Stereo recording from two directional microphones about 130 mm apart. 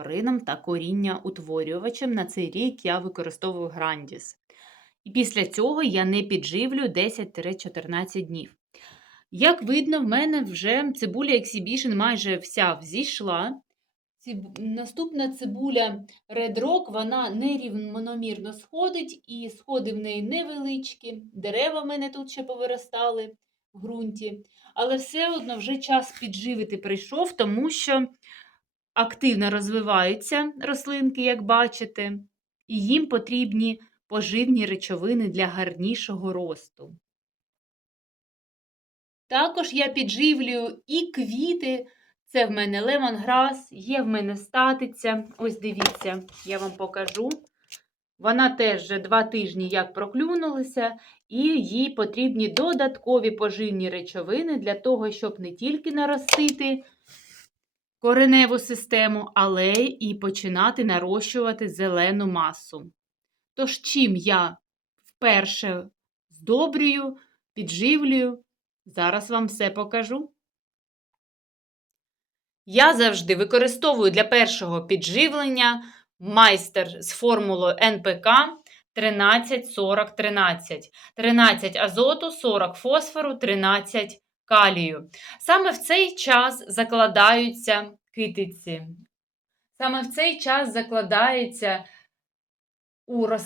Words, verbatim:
тваринам та коріння-утворювачам. На цей рік я використовую Грандіс. І після цього я не підживлю десять-чотирнадцять днів. Як видно, в мене вже цибуля Exhibition майже вся взійшла. Наступна цибуля Red Rock, вона нерівномірно сходить, і сходи в неї невеличкі. Дерева в мене тут ще повиростали в ґрунті. Але все одно вже час підживити прийшов, тому що активно розвиваються рослинки, як бачите, і їм потрібні поживні речовини для гарнішого росту. Також я підживлюю і квіти. Це в мене лемонграс, є в мене статиця. Ось дивіться, я вам покажу. Вона теж вже два тижні як проклюнулася, і їй потрібні додаткові поживні речовини для того, щоб не тільки наростити кореневу систему, але і починати нарощувати зелену масу. Тож, чим я вперше здобрюю, підживлюю, зараз вам все покажу. Я завжди використовую для першого підживлення майстер з формулою ен пе ка тринадцять сорок тринадцять. тринадцять азоту, сорок фосфору, тринадцять калію. Саме в цей час закладаються китиці. Саме в цей час закладається у рослин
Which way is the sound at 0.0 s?
30° right (ahead or behind).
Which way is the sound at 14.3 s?
50° right (ahead or behind).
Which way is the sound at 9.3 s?
30° right (ahead or behind).